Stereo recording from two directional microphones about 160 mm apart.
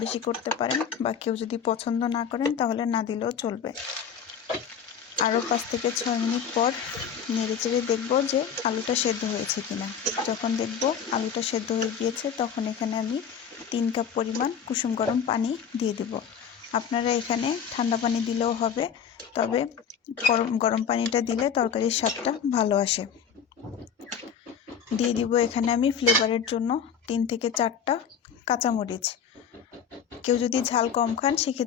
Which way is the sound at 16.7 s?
35° left (ahead or behind).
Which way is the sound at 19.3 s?
35° left (ahead or behind).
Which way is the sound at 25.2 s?
40° left (ahead or behind).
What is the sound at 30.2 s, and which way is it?
Speech, 40° left (ahead or behind).